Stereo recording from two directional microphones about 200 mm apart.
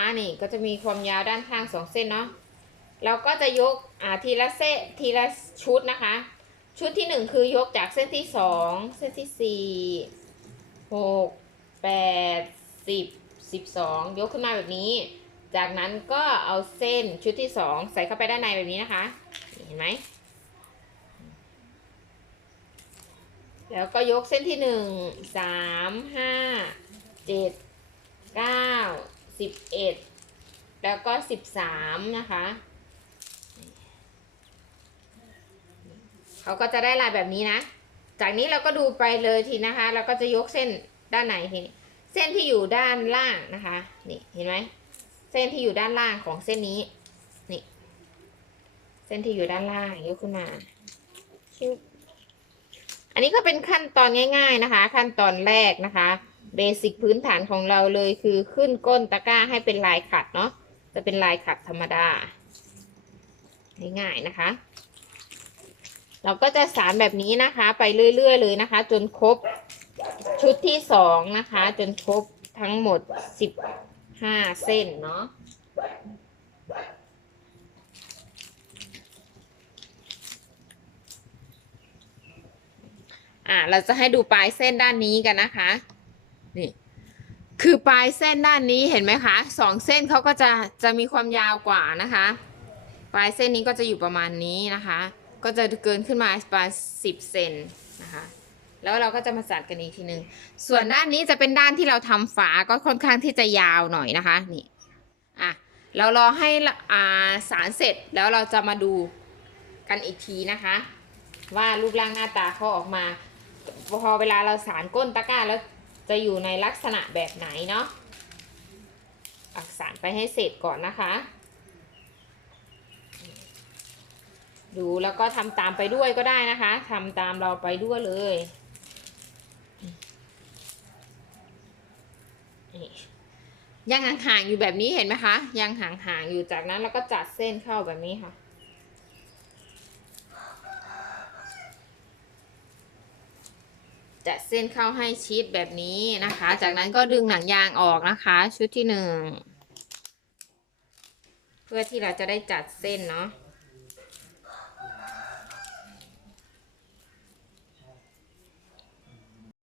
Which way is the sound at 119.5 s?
35° left (ahead or behind).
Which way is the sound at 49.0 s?
40° left (ahead or behind).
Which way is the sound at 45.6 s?
40° left (ahead or behind).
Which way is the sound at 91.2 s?
55° left (ahead or behind).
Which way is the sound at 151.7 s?
50° left (ahead or behind).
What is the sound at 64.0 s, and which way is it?
Speech, 45° left (ahead or behind).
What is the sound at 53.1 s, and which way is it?
A woman's voice, 40° left (ahead or behind).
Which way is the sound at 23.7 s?
35° left (ahead or behind).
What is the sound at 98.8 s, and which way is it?
A woman's voice, 50° left (ahead or behind).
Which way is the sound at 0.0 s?
35° left (ahead or behind).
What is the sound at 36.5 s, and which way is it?
A woman's voice, 45° left (ahead or behind).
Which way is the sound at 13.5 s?
30° left (ahead or behind).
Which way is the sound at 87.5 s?
55° left (ahead or behind).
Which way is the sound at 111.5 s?
30° left (ahead or behind).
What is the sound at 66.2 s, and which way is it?
A woman's voice, 30° left (ahead or behind).